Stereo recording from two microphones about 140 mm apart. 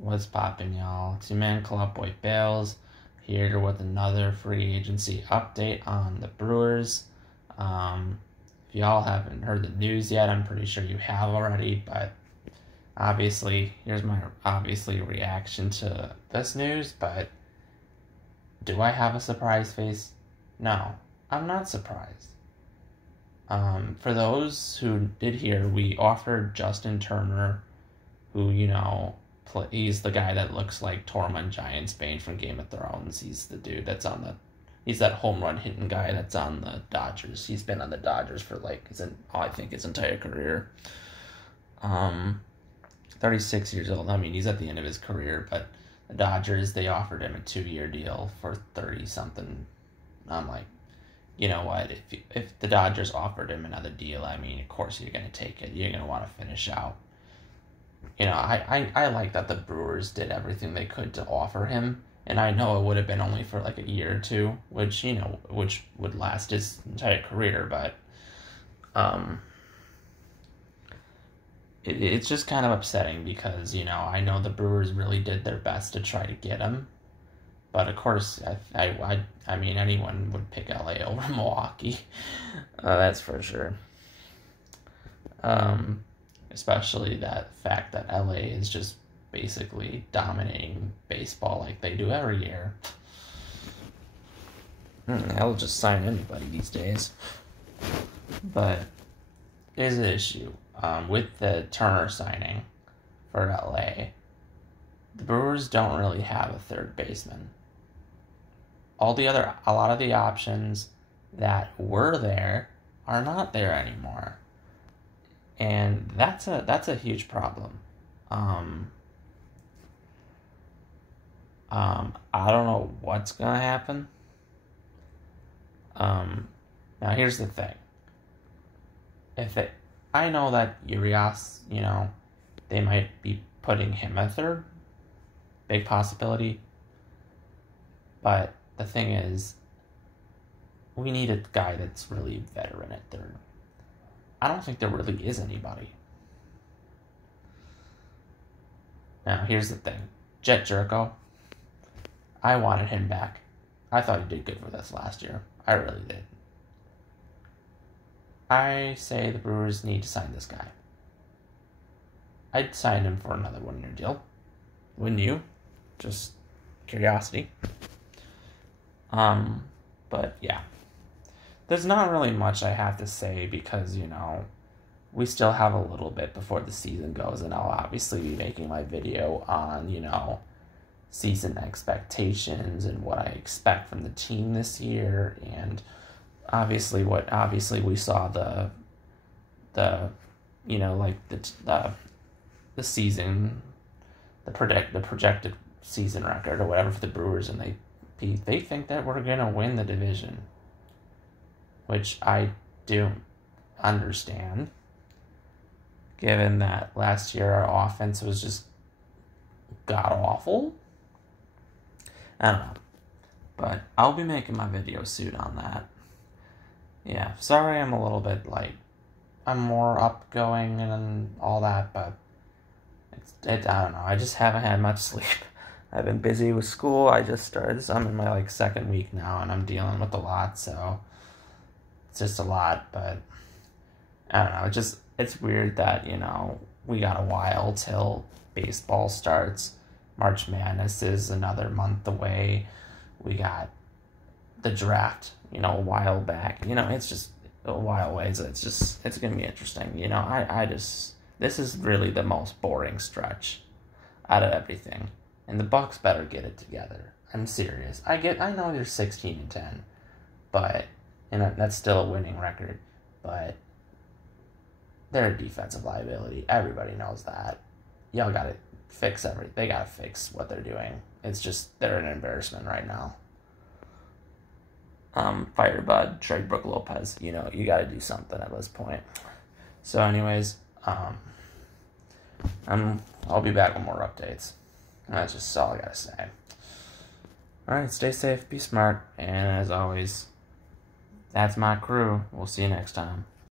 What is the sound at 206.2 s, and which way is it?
Speech, 25° right (ahead or behind).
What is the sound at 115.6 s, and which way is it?
Speech, 30° right (ahead or behind).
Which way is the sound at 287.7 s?
20° right (ahead or behind).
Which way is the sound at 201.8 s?
25° right (ahead or behind).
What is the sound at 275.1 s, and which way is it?
Speech, 20° right (ahead or behind).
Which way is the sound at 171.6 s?
30° right (ahead or behind).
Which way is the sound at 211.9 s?
20° right (ahead or behind).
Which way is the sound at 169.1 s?
30° right (ahead or behind).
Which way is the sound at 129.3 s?
30° right (ahead or behind).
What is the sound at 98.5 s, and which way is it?
Speech, 30° right (ahead or behind).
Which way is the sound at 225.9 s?
15° right (ahead or behind).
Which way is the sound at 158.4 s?
30° right (ahead or behind).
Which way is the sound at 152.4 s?
30° right (ahead or behind).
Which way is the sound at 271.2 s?
20° right (ahead or behind).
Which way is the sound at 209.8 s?
25° right (ahead or behind).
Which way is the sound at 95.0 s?
25° right (ahead or behind).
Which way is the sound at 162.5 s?
30° right (ahead or behind).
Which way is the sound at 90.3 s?
30° right (ahead or behind).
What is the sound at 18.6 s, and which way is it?
Speech, 30° right (ahead or behind).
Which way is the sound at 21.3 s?
30° right (ahead or behind).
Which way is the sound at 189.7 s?
30° right (ahead or behind).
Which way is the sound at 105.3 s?
30° right (ahead or behind).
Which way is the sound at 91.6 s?
30° right (ahead or behind).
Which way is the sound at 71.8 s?
30° right (ahead or behind).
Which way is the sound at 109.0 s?
30° right (ahead or behind).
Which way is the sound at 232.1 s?
25° right (ahead or behind).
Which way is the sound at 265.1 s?
25° right (ahead or behind).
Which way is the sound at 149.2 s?
30° right (ahead or behind).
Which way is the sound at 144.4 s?
30° right (ahead or behind).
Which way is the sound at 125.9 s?
30° right (ahead or behind).